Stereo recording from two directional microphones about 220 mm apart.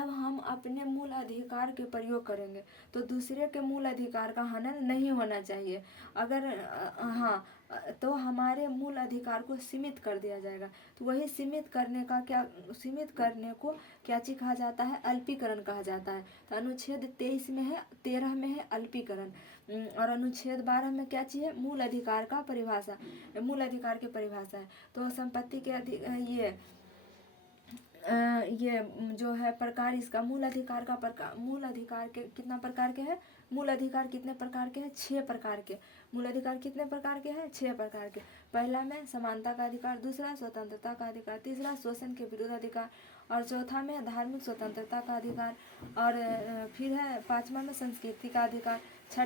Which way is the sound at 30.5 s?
50° left (ahead or behind).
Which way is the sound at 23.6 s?
50° left (ahead or behind).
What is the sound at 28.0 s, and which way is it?
Speech, 55° left (ahead or behind).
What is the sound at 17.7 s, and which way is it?
A woman's voice, 40° left (ahead or behind).